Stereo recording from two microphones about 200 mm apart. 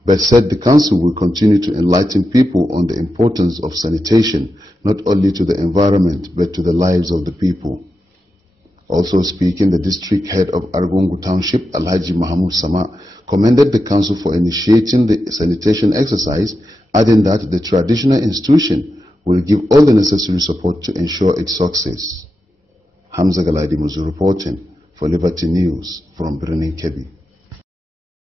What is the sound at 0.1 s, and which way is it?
A man's voice, 15° right (ahead or behind).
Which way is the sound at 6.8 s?
15° right (ahead or behind).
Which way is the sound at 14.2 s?
20° right (ahead or behind).